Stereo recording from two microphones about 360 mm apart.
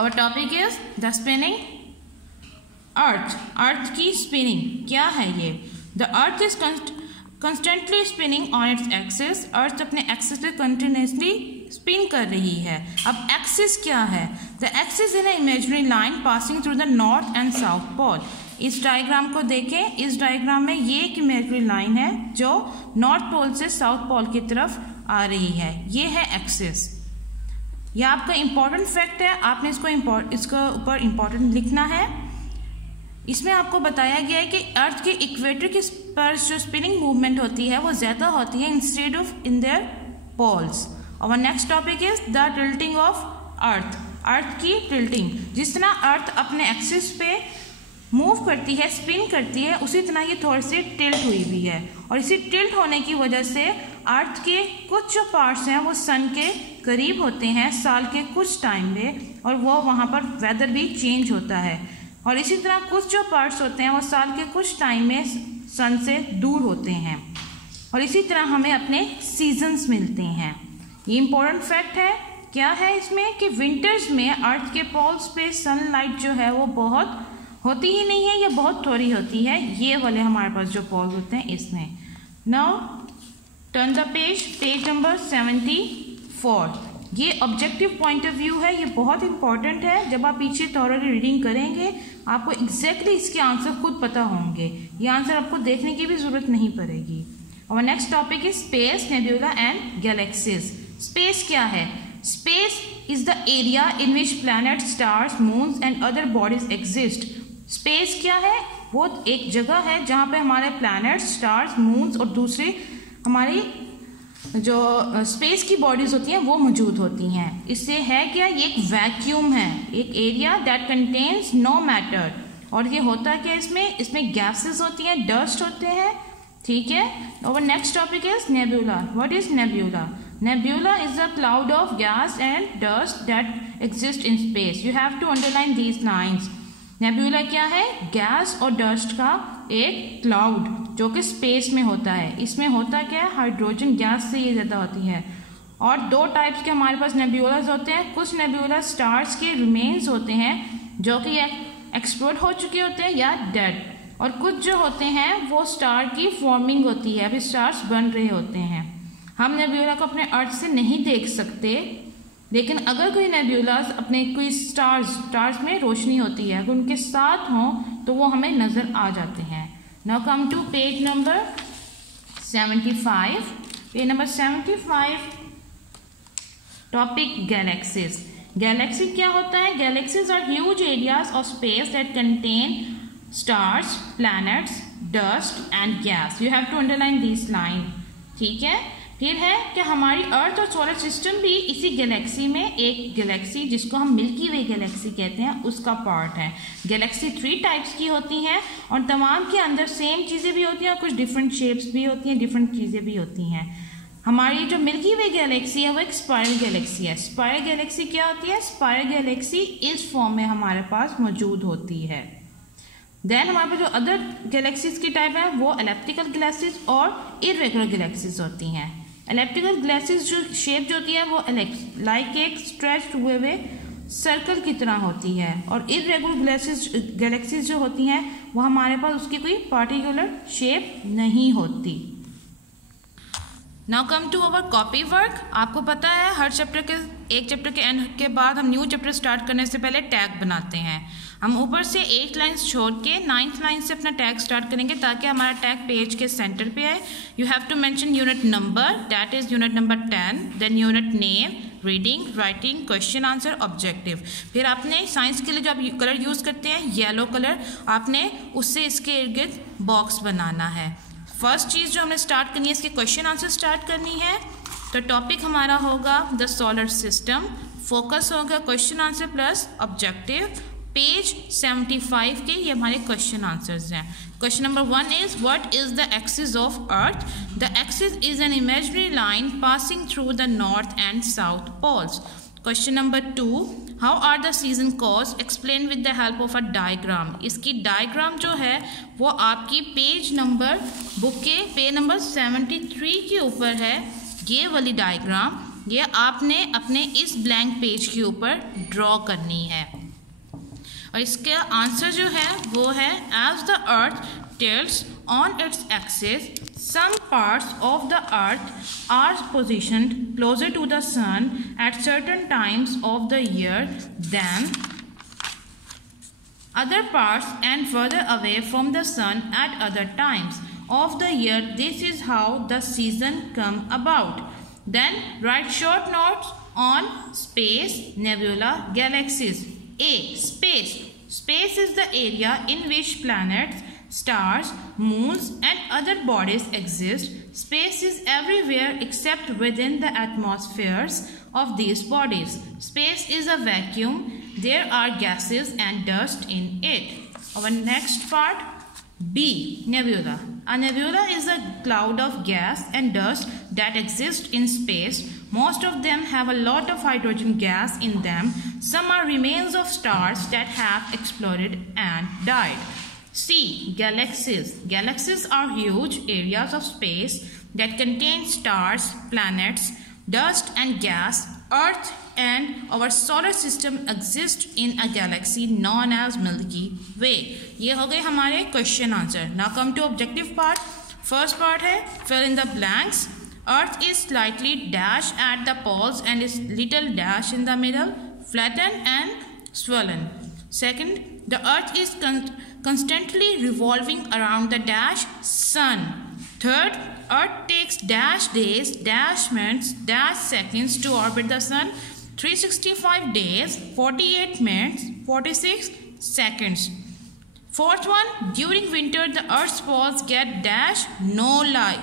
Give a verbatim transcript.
Our topic is the spinning earth. Earth की spinning क्या है ये? The earth is const constantly spinning on its axis. Earth अपने axis पे continuously spin कर रही है. अब axis क्या है? The axis is an imaginary line passing through the north and south pole. इस डायग्राम को देखें. इस डायग्राम में ये एक imaginary line है जो नॉर्थ पोल से साउथ पोल की तरफ आ रही है. ये है axis. यह आपका इम्पॉर्टेंट फैक्ट है. आपने इसको इम्पोर्ट इसको ऊपर इम्पॉर्टेंट लिखना है. इसमें आपको बताया गया है कि अर्थ के इक्वेटर के पर जो स्पिनिंग मूवमेंट होती है वो ज़्यादा होती है instead of in their poles. और next topic is the tilting of earth. अर्थ की टिल्टिंग. जिस तरह अर्थ अपने एक्सिस पे मूव करती है, स्पिन करती है, उसी तरह ये थोड़ी सी टिल्ट हुई भी है. और इसी टिल्ट होने की वजह से अर्थ के कुछ जो पार्ट्स हैं वो सन के करीब होते हैं साल के कुछ टाइम में, और वो वहाँ पर वेदर भी चेंज होता है. और इसी तरह कुछ जो पार्ट्स होते हैं वो साल के कुछ टाइम में सन से दूर होते हैं. और इसी तरह हमें अपने सीजन्स मिलते हैं. ये इम्पोर्टेंट फैक्ट है. क्या है इसमें कि विंटर्स में अर्थ के पोल्स पे सनलाइट जो है वो बहुत होती ही नहीं है या बहुत थोड़ी होती है. ये वाले हमारे पास जो पोल्स होते हैं इसमें. Now turn the page, page number seventy four. ये ऑब्जेक्टिव पॉइंट ऑफ व्यू है. ये बहुत इंपॉर्टेंट है. जब आप पीछे थॉरोली रीडिंग करेंगे आपको एग्जैक्टली इसके आंसर खुद पता होंगे. ये आंसर आपको देखने की भी ज़रूरत नहीं पड़ेगी. और next topic is space, nebula and galaxies. Space क्या है? Space is the area in which planet, stars, moons and other bodies exist. Space क्या है? वो एक जगह है जहाँ पे हमारे प्लैनेट्स, स्टार्स, मून्स और दूसरे हमारी जो स्पेस की बॉडीज होती हैं वो मौजूद होती हैं. इससे है क्या? ये एक वैक्यूम है, एक area that contains no matter. और ये होता क्या इसमें? इसमें गैसेस होती हैं, डस्ट होते हैं. ठीक है. और next topic is nebula. What is nebula? Nebula is a cloud of gas and dust that exists in space. You have to underline these lines. Nebula क्या है? गैस और डस्ट का एक क्लाउड जो कि स्पेस में होता है. इसमें होता क्या है? हाइड्रोजन गैस से ये ज़्यादा होती है. और दो टाइप्स के हमारे पास नेब्यूलाज होते हैं. कुछ नेब्यूला स्टार्स के रिमेन्स होते हैं जो कि एक्सप्लोड हो चुके होते हैं या डेड. और कुछ जो होते हैं वो स्टार की फॉर्मिंग होती है, अभी स्टार्स बन रहे होते हैं. हम नेब्यूला को अपने अर्थ से नहीं देख सकते, लेकिन अगर कोई नेब्यूलाज अपने कोई स्टार्स स्टार्स में रोशनी होती है अगर उनके साथ हों तो वो हमें नज़र आ जाते हैं. Now come to page number seventy five. Page number seventy five, topic galaxies. Galaxy क्या होता है? Galaxies are huge areas of space that contain stars, planets, dust and gas. You have to underline this line. ठीक है. फिर है कि हमारी अर्थ और सोलर सिस्टम भी इसी गैलेक्सी में एक गैलेक्सी जिसको हम मिल्की वे गैलेक्सी कहते हैं उसका पार्ट है. गैलेक्सी थ्री टाइप्स की होती हैं और तमाम के अंदर सेम चीज़ें भी होती हैं और कुछ डिफरेंट शेप्स भी होती हैं, डिफरेंट चीज़ें भी होती हैं. हमारी जो मिल्की वे गैलेक्सी है वो एक स्पाइरल गैलेक्सी है. स्पाइरल गैलेक्सी क्या होती है? स्पाइरल गैलेक्सी इस फॉर्म में हमारे पास मौजूद होती है. देन हमारे पास जो अदर गैलेक्सीज की टाइप है वो एलिप्टिकल गैलेक्सीज और इर्रेगुलर गैलेक्सीज होती हैं। एलिप्टिकल गैलेक्सीज जो शेप जो होती है वो लाइक एक स्ट्रेच्ड हुए हुए सर्कल की तरह होती है, और इर्रेगुलर गैलेक्सीज गैलेक्सीज जो होती हैं वो हमारे पास उसकी कोई पार्टिकुलर शेप नहीं होती। Now come to our copy work. आपको पता है हर चैप्टर के एक चैप्टर के एंड के बाद हम न्यू चैप्टर स्टार्ट करने से पहले टैग बनाते हैं। हम ऊपर से एट लाइन्स छोड़ के नाइन्थ लाइन से अपना टैग स्टार्ट करेंगे ताकि हमारा टैग पेज के सेंटर पे आए। You have to mention unit number, that is unit number ten, then unit name, reading, writing, question answer, objective. फिर आपने साइंस के लिए जो आप कलर यूज़ करते हैं येलो कलर, आपने उससे इसके इर्द गिर्द बॉक्स बनाना है। फर्स्ट चीज़ जो हमें स्टार्ट करनी है इसके क्वेश्चन आंसर स्टार्ट करनी है। तो टॉपिक हमारा होगा द सोलर सिस्टम, फोकस होगा question answer plus objective. Page seventy five के ये हमारे क्वेश्चन आंसर्स हैं। Question number one is what is the axis of earth? The axis is an imaginary line passing through the north and south poles. Question number two, how are the season called? Explain with the help of a diagram. इसकी diagram जो है वो आपकी page number book के page number seventy three के ऊपर है। ये वाली डायग्राम ये आपने अपने इस ब्लैंक पेज के ऊपर ड्रॉ करनी है, और इसका आंसर जो है वो है as the earth tilts on its axis, some parts of the earth are positioned closer to the sun at certain times of the year than other parts and further away from the sun at other times of the year. This is how the season come about. Then write short notes on space, nebula, galaxies. A. Space. Space is the area in which planets, stars, moons and other bodies exist. Space is everywhere except within the atmospheres of these bodies. Space is a vacuum. There are gases and dust in it. Our next part, B. Nebula. A nebula is a cloud of gas and dust that exists in space. Most of them have a lot of hydrogen gas in them. Some are remains of stars that have exploded and died. C. Galaxies. Galaxies are huge areas of space that contain stars, planets, dust and gas. Earth and our solar system exist in a galaxy known as Milky Way. ये हो गए हमारे question answer. Now come to objective part. First part है fill in the blanks. Earth is slightly dash at the poles and is little dash in the middle, flattened and swollen. Second, the earth is con constantly revolving around the dash sun. Third, earth takes dash days, dash minutes, dash seconds to orbit the sun. three hundred sixty-five days, forty-eight minutes, forty-six seconds. Fourth one, during winter the earth's poles get dash no light.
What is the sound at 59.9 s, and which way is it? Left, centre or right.
A woman's voice, right.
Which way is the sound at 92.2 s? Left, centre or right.
Right.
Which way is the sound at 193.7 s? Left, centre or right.
Right.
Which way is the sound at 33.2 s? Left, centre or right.
Right.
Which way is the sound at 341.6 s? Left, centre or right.
Right.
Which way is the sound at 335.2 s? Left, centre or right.
Centre.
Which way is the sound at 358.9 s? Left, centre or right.
Centre.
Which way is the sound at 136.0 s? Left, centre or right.
Right.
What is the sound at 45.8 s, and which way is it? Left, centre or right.
A woman's voice, right.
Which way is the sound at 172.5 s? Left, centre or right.
Centre.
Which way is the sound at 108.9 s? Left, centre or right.
Right.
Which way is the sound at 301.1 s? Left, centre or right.
Right.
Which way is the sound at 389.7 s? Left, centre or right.
Right.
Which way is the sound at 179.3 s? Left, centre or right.
Right.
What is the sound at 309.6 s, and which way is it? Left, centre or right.
A woman's voice, right.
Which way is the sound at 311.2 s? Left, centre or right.
Right.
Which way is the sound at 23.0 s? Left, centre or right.
Right.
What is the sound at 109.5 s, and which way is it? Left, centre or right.
A woman's voice, right.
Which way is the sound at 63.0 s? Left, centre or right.
Right.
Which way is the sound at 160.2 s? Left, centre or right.
Right.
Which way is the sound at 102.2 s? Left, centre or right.
Right.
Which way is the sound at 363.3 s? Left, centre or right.
Centre.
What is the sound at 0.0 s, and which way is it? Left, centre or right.
A woman's voice, right.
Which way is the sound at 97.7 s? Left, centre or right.
Right.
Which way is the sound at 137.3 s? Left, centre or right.
Right.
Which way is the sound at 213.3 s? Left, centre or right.
Right.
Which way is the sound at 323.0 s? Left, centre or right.
Right.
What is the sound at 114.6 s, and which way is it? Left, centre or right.
A woman's voice, right.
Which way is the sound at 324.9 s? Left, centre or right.
Right.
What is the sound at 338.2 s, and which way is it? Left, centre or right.
A woman's voice, centre.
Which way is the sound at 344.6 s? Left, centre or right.
Right.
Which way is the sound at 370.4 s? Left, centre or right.
Right.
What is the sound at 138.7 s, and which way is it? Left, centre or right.
A woman's voice, right.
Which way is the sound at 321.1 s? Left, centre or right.
Centre.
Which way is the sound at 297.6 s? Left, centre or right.
Right.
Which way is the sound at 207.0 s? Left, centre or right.
Right.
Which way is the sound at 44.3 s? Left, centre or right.
Right.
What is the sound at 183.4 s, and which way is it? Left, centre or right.
A woman's voice, centre.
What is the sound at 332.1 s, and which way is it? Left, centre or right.
A woman's voice, right.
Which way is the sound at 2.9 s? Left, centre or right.
Right.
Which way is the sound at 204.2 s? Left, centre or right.
Right.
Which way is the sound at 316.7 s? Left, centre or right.
Right.